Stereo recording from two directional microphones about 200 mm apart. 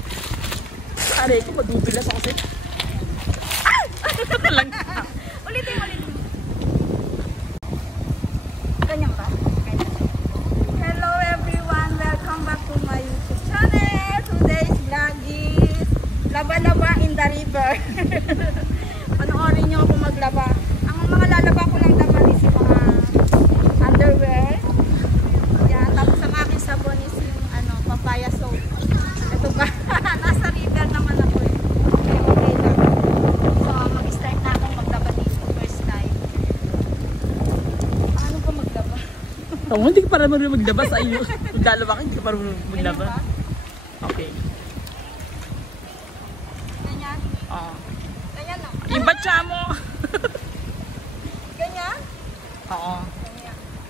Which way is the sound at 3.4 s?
5° left (ahead or behind).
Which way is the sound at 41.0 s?
5° right (ahead or behind).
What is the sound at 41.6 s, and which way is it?
Speech, 20° left (ahead or behind).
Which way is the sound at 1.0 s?
15° left (ahead or behind).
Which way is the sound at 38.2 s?
5° left (ahead or behind).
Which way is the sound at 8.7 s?
Centre (ahead or behind).